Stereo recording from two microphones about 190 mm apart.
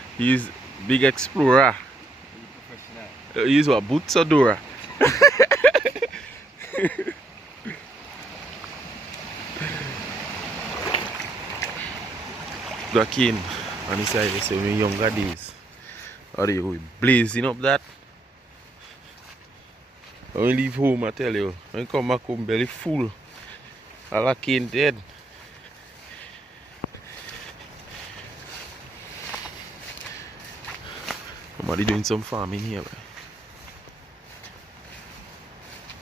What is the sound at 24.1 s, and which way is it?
Speech, 5° left (ahead or behind).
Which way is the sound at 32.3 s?
15° right (ahead or behind).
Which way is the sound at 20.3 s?
10° right (ahead or behind).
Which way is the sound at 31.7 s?
Centre (ahead or behind).